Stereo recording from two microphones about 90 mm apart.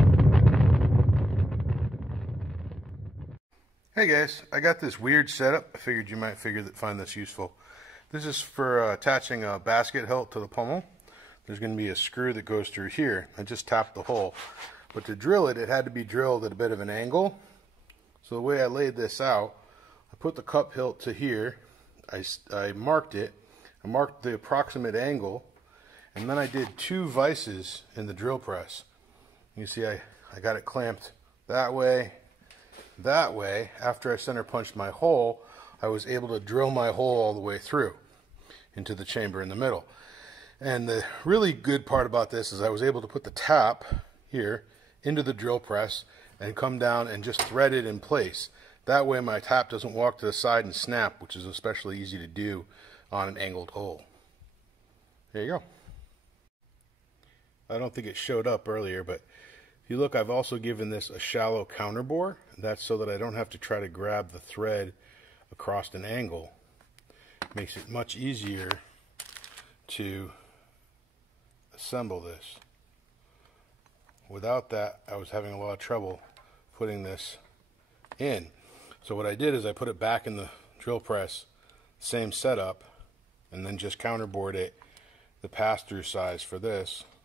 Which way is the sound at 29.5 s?
25° right (ahead or behind).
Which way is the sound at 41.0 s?
50° right (ahead or behind).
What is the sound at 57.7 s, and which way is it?
Speech, 35° left (ahead or behind).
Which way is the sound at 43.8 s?
50° right (ahead or behind).